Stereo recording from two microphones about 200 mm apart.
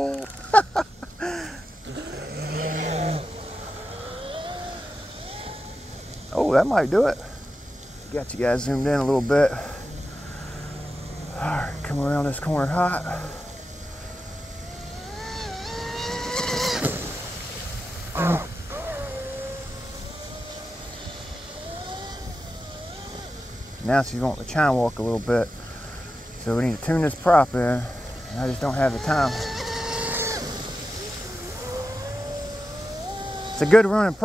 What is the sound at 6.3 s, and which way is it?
Speech, centre (ahead or behind).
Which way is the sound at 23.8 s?
5° left (ahead or behind).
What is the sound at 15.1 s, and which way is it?
Vehicle, centre (ahead or behind).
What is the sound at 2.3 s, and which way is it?
Vehicle, 50° right (ahead or behind).